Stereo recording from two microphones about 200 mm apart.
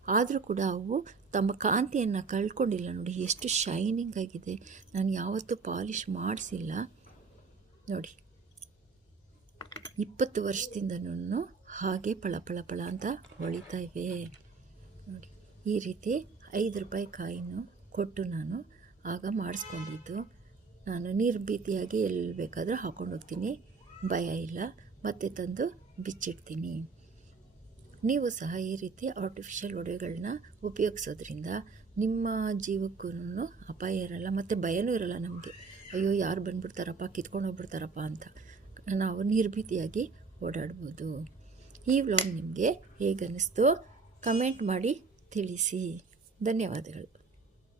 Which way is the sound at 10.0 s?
40° right (ahead or behind).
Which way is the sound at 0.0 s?
40° right (ahead or behind).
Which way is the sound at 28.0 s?
40° right (ahead or behind).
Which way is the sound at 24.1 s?
40° right (ahead or behind).